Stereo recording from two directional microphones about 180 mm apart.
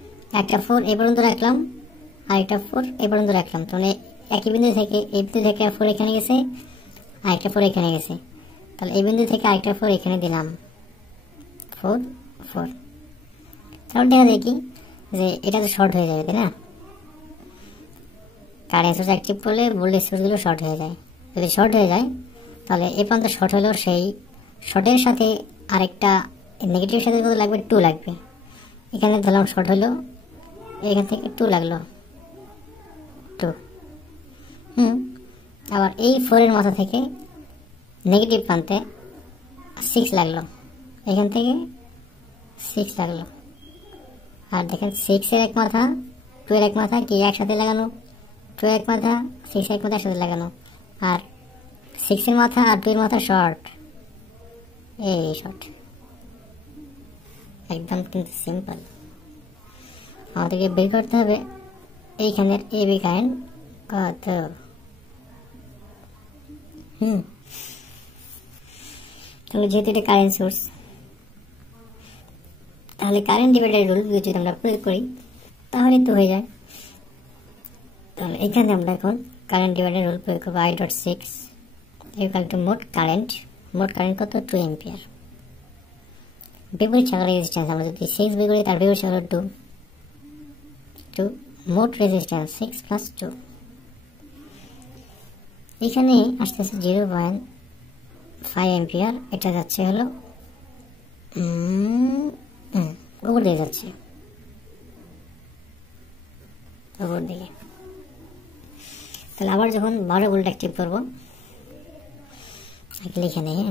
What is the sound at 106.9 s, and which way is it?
Speech, 30° left (ahead or behind).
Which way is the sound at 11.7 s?
25° left (ahead or behind).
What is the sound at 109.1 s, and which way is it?
Speech, 35° left (ahead or behind).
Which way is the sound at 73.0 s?
30° left (ahead or behind).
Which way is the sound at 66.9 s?
30° left (ahead or behind).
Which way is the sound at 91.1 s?
25° left (ahead or behind).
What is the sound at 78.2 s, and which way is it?
A woman's voice, 35° left (ahead or behind).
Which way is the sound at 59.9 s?
30° left (ahead or behind).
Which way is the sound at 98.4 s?
30° left (ahead or behind).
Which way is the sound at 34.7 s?
25° left (ahead or behind).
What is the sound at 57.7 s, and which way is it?
A woman's voice, 35° left (ahead or behind).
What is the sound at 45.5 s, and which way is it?
Speech, 25° left (ahead or behind).